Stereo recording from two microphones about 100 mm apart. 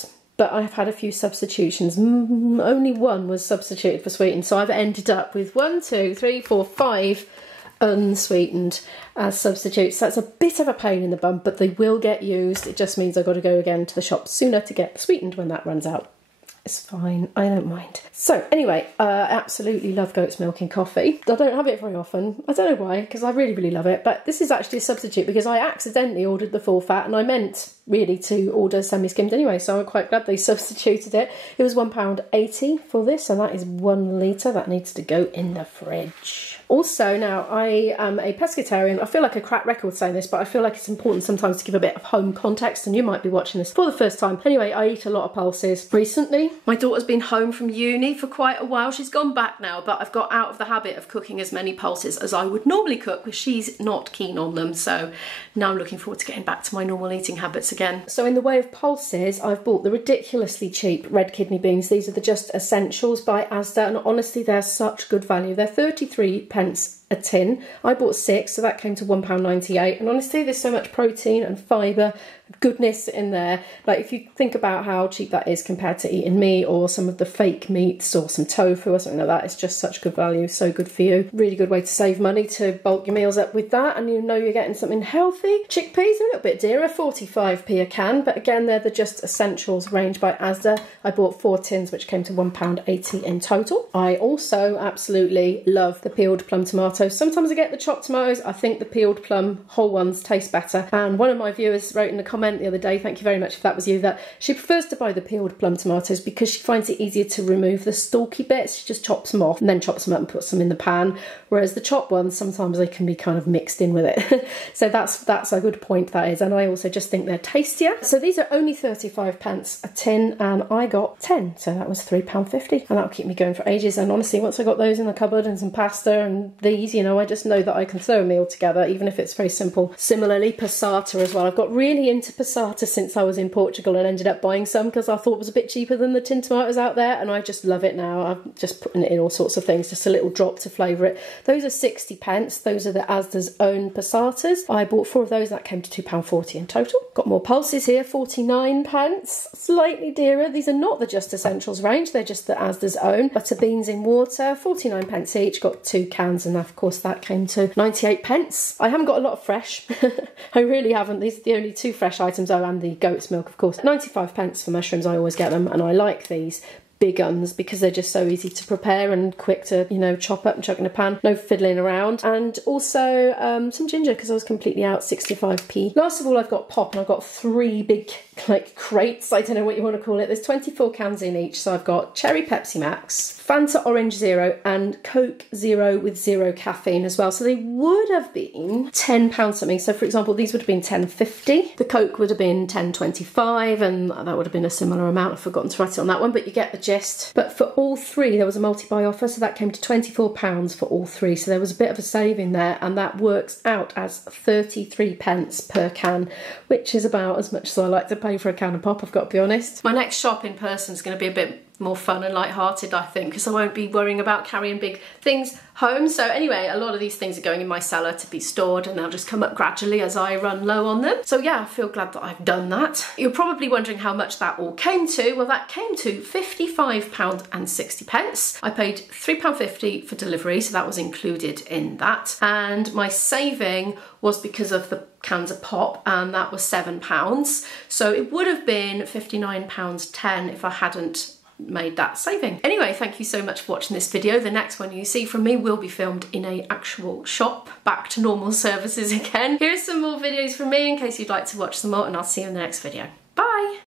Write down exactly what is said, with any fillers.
but I've had a few substitutions. Mm, only one was substituted for sweetened, so I've ended up with one, two, three, four, five unsweetened as substitutes. That's a bit of a pain in the bum, but they will get used. It just means I've got to go again to the shop sooner to get the sweetened when that runs out. It's fine, I don't mind. So anyway, I uh, absolutely love goat's milk in coffee. I don't have it very often. I don't know why, because I really, really love it. But this is actually a substitute because I accidentally ordered the full fat and I meant really to order semi-skimmed anyway. So I'm quite glad they substituted it. It was one pound eighty for this, and that is one litre. That needs to go in the fridge. Also, now I am a pescatarian. I feel like a crack record saying this, but I feel like it's important sometimes to give a bit of home context, and you might be watching this for the first time. Anyway, I eat a lot of pulses. Recently, my daughter's been home from uni for quite a while. She's gone back now, but I've got out of the habit of cooking as many pulses as I would normally cook because she's not keen on them. So now I'm looking forward to getting back to my normal eating habits again. So in the way of pulses, I've bought the ridiculously cheap red kidney beans. These are the Just Essentials by Asda, and honestly, they're such good value. They're thirty-three pence a tin. I bought six, so that came to one pound ninety-eight, and honestly there's so much protein and fibre, goodness in there. Like, if you think about how cheap that is compared to eating meat or some of the fake meats or some tofu or something like that, it's just such good value, so good for you. Really good way to save money, to bulk your meals up with that, and you know you're getting something healthy. Chickpeas are a little bit dearer, forty-five p a can, but again they're the Just Essentials range by Asda. I bought four tins, which came to one pound eighty in total. I also absolutely love the peeled plum tomatoes. Sometimes I get the chopped tomatoes. I think the peeled plum whole ones taste better, and one of my viewers wrote in a comment the other day, thank you very much if that was you, that she prefers to buy the peeled plum tomatoes because she finds it easier to remove the stalky bits. She just chops them off and then chops them up and puts them in the pan, whereas the chopped ones, sometimes they can be kind of mixed in with it. So that's that's a good point, that is, and I also just think they're tastier. So these are only thirty-five pence a tin, and I got ten, so that was three pounds fifty, and that'll keep me going for ages. And honestly, once I got those in the cupboard and some pasta and these, you know, I just know that I can throw a meal together, even if it's very simple. Similarly, passata as well. I've got really into passata since I was in Portugal and ended up buying some because I thought it was a bit cheaper than the tin tomatoes out there, and I just love it now. I'm just putting it in all sorts of things, just a little drop to flavour it. Those are sixty pence. Those are the Asda's own passatas. I bought four of those, that came to two pounds forty in total. Got more pulses here, forty-nine pence. Slightly dearer. These are not the Just Essentials range, they're just the Asda's own. Butter beans in water, forty-nine pence each. Got two cans, and of course that came to ninety-eight pence. I haven't got a lot of fresh. I really haven't. These are the only two fresh items. Oh, and the goat's milk, of course. ninety-five pence for mushrooms. I always get them, and I like these big uns because they're just so easy to prepare and quick to, you know, chop up and chuck in a pan, no fiddling around. And also um, some ginger because I was completely out, sixty-five p. Last of all, I've got pop, and I've got three big like crates, I don't know what you want to call it. There's twenty-four cans in each, so I've got Cherry Pepsi Max, Fanta Orange Zero, and Coke Zero with zero caffeine as well. So they would have been ten pounds something. So for example, these would have been ten fifty. The Coke would have been ten twenty-five, and that would have been a similar amount. I've forgotten to write it on that one, but you get the gist. But for all three, there was a multi-buy offer, so that came to twenty-four pounds for all three. So there was a bit of a saving there, and that works out as thirty-three pence per can, which is about as much as I like to pay for a can of pop, I've got to be honest. My next shop in person is going to be a bit more fun and light-hearted, I think, because I won't be worrying about carrying big things home. So anyway, a lot of these things are going in my cellar to be stored, and they'll just come up gradually as I run low on them. So yeah, I feel glad that I've done that. You're probably wondering how much that all came to. Well, that came to fifty-five pounds and sixty pence. I paid three pounds fifty for delivery, so that was included in that. And my saving was because of the cans of pop, and that was seven pounds. So it would have been fifty-nine pounds ten if I hadn't made that saving. Anyway, thank you so much for watching this video. The next one you see from me will be filmed in a actual shop, back to normal services again. Here's some more videos from me in case you'd like to watch them all, and I'll see you in the next video. Bye!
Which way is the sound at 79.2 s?
10° left (ahead or behind).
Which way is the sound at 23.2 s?
10° left (ahead or behind).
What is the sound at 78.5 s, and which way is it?
Speech, 25° left (ahead or behind).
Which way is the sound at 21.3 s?
30° left (ahead or behind).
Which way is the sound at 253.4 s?
5° left (ahead or behind).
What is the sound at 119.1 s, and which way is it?
Speech, 15° left (ahead or behind).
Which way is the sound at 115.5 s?
15° left (ahead or behind).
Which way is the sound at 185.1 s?
15° left (ahead or behind).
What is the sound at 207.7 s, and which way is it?
Speech, 5° left (ahead or behind).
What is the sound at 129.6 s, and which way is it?
Speech, 5° left (ahead or behind).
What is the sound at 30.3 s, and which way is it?
Speech, 25° left (ahead or behind).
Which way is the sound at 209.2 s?
Centre (ahead or behind).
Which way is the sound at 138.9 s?
15° left (ahead or behind).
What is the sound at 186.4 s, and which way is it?
Speech, 5° left (ahead or behind).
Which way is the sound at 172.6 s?
25° left (ahead or behind).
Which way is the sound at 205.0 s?
Centre (ahead or behind).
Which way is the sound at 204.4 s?
15° left (ahead or behind).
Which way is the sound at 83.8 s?
15° left (ahead or behind).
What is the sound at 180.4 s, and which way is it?
Speech, 5° left (ahead or behind).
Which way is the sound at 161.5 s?
5° left (ahead or behind).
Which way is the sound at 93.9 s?
5° left (ahead or behind).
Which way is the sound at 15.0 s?
10° left (ahead or behind).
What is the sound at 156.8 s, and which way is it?
A woman's voice, 10° left (ahead or behind).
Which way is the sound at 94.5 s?
25° left (ahead or behind).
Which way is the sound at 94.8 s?
15° left (ahead or behind).